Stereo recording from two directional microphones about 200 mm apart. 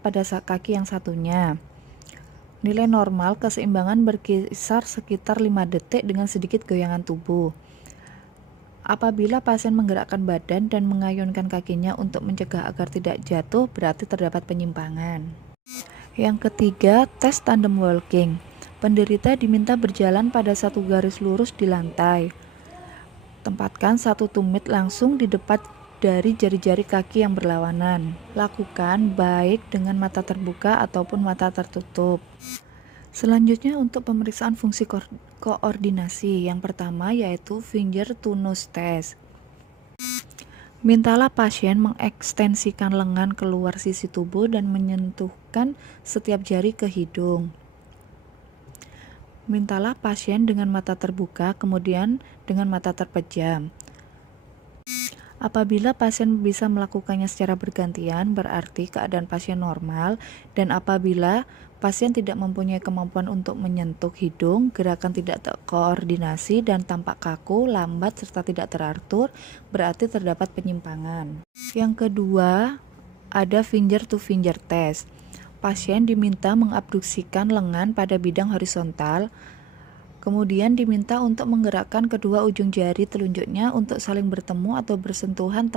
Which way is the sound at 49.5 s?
45° right (ahead or behind).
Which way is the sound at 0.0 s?
50° right (ahead or behind).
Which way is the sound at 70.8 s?
30° right (ahead or behind).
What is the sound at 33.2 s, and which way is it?
Speech, 50° right (ahead or behind).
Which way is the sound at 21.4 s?
50° right (ahead or behind).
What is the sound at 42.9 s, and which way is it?
Speech, 50° right (ahead or behind).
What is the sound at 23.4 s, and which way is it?
Speech, 50° right (ahead or behind).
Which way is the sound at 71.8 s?
45° right (ahead or behind).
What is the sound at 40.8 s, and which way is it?
Speech, 50° right (ahead or behind).